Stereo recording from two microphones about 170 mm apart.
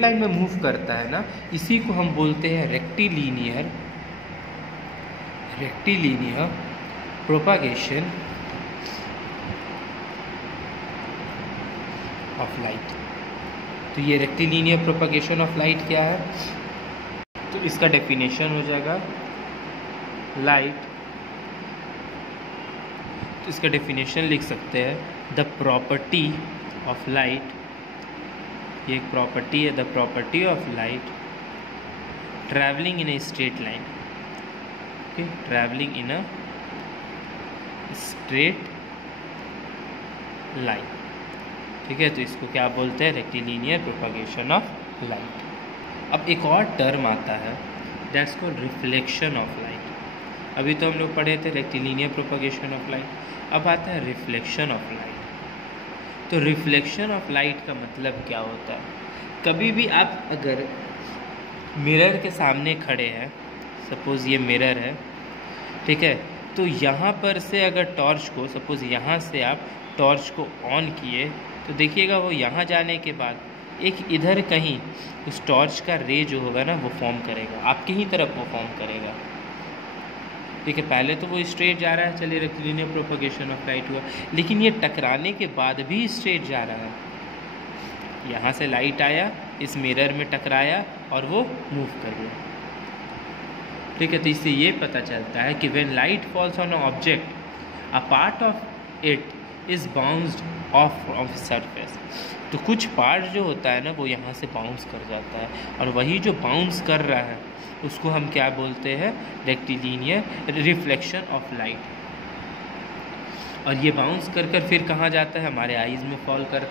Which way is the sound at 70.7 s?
45° left (ahead or behind).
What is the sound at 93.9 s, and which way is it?
A man's voice, 50° left (ahead or behind).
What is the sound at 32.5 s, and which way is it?
Speech, 50° left (ahead or behind).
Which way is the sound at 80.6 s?
35° left (ahead or behind).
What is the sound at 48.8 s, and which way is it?
A man's voice, 50° left (ahead or behind).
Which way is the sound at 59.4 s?
50° left (ahead or behind).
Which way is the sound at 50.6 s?
55° left (ahead or behind).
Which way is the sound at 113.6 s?
55° left (ahead or behind).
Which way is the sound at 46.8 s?
40° left (ahead or behind).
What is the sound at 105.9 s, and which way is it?
A man's voice, 45° left (ahead or behind).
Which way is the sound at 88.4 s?
45° left (ahead or behind).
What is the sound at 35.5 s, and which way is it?
Speech, 50° left (ahead or behind).